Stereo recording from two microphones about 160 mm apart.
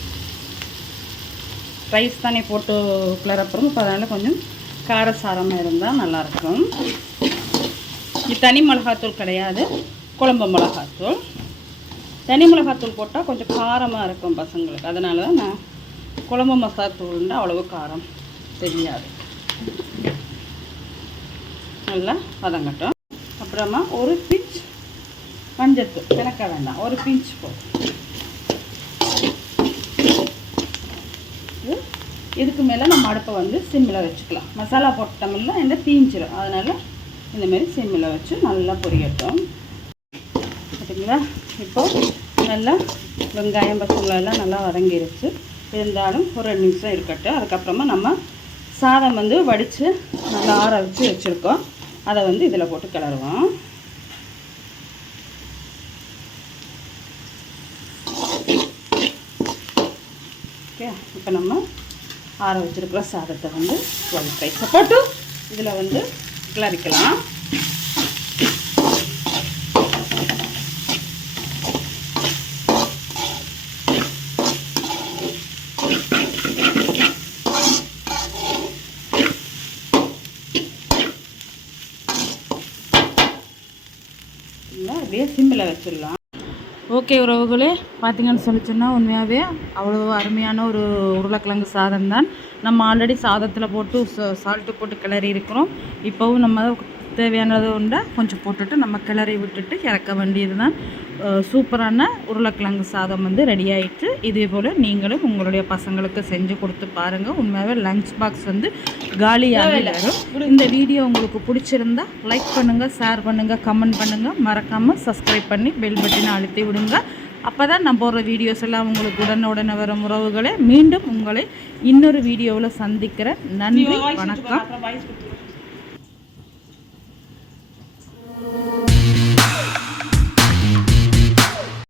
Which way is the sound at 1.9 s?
5° left (ahead or behind).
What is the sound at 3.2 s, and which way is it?
Frying, 25° left (ahead or behind).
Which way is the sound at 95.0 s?
10° left (ahead or behind).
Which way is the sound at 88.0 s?
20° left (ahead or behind).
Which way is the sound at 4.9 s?
5° left (ahead or behind).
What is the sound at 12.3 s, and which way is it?
Speech, centre (ahead or behind).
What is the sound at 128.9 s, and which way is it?
Music, centre (ahead or behind).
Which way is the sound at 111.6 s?
20° left (ahead or behind).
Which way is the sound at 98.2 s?
30° left (ahead or behind).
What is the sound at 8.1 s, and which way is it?
Speech, centre (ahead or behind).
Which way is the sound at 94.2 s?
25° left (ahead or behind).